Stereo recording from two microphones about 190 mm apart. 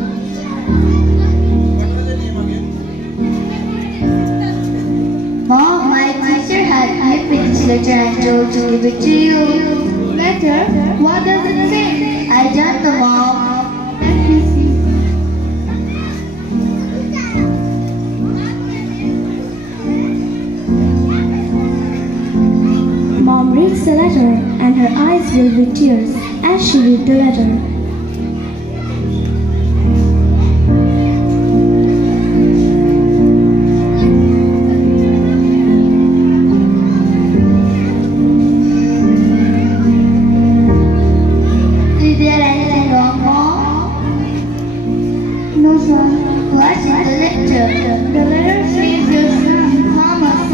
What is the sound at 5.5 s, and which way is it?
Music, 50° right (ahead or behind).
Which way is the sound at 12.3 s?
50° right (ahead or behind).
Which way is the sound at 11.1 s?
50° right (ahead or behind).